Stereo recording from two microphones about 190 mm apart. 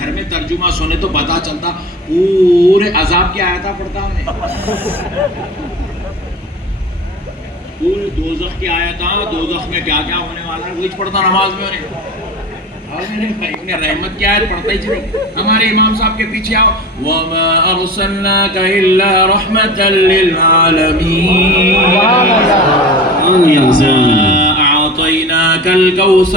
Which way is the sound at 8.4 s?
50° right (ahead or behind).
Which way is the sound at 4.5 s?
10° right (ahead or behind).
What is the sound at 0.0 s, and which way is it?
A man's voice, 55° right (ahead or behind).